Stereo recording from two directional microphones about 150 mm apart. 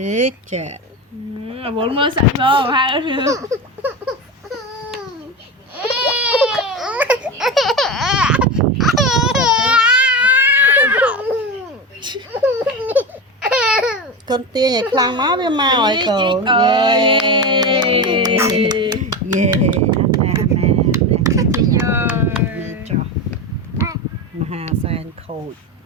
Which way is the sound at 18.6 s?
30° right (ahead or behind).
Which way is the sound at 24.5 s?
45° right (ahead or behind).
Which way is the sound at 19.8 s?
35° right (ahead or behind).